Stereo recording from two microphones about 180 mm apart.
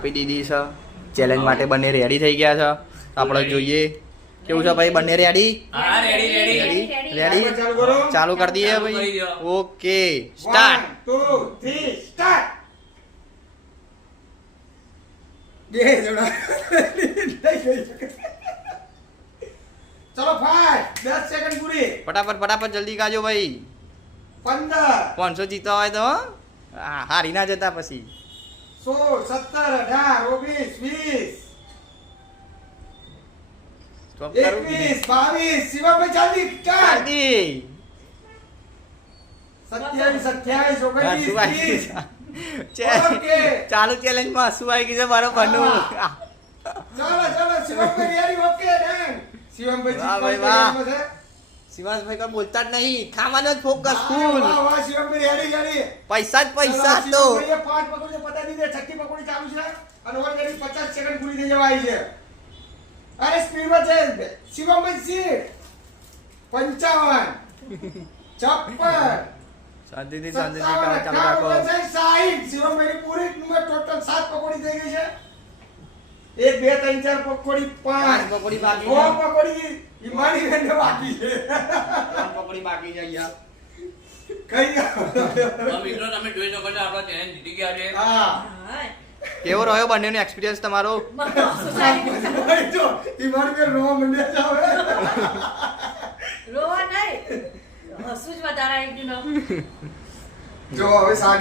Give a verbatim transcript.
આપી દીધી છે ચેલેન્જ માટે બંને રેડી થઈ ગયા છે. આપણે જોઈએ કેવું છે ભાઈ, બંને રેડી? હા રેડી રેડી રેડી ચાલુ કરો, ચાલુ કરી દઈએ ભાઈ. Okay start. one two three start. બે જણા ચલો ફાસ્ટ, દસ સેકન્ડ પૂરી. ફટાફટ ફટાફટ જલ્દી કાજો ભાઈ. પંદર પાંચસો જીતવા હોય તો હા હારી ના જતા પછી. સોળ સત્તર અઢાર ઓગણીસ વીસ એકવીસ બાવીસ શિવાભાઈ ચાલી ચાલી સત્યાવીસ અઠ્યાવીસ ઓગણીસ ચાલુ ચેલેન્જ માં શું આવી ગયું છે મારો બનવું. ચાલો ચાલો શિવાભાઈ યારી ઓકે ડન. શિવાભાઈ વાહ વાહ. શિવાભાઈ કોઈ બોલતા જ નહીં, ખાવાનો જ ફોકસ ફૂલ. વાહ વાહ શિવાભાઈ રેડી રેડી. પૈસા જ પૈસા તો પાંચ પકડો પતા દીધે, છઠ્ઠી પકડી ચાલુ છે અને ઓલરેડી પચાસ સેકન્ડ પૂરી થઈ જવા આવી છે. અરે સ્પીડમાં છે શિવાભાઈ સીટ. પંચાવન છપ્પન શાંતિથી શાંતિથી ચાલુ રાખો. સાઠ શિવાભાઈ પૂરી ટોટલ સાત પકોડી થઈ ગઈ છે. એક બે ત્રણ ચાર પકોડી પાંચ પકોડી બાકી છે. ઓ પકોડી ઈમાની ને બાકી છે. પકોડી બાકી છે યાર. કઈ ગયા મિત્રો તમે જોઈ શકો છો આપણા ચેલેન્જ જીતી ગયા છે. હા કેવો રહ્યો બંનેનો એક્સપિરિયન્સ તમારો? જો ઈમાની કે રોવા મંડ્યા જાવ. રોવા નહીં હસું જ વધારે આવી ગયું. જો હવે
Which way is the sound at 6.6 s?
15° left (ahead or behind).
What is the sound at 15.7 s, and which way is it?
Speech, 75° left (ahead or behind).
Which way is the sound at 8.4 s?
Centre (ahead or behind).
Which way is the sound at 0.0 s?
10° left (ahead or behind).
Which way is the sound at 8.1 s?
15° left (ahead or behind).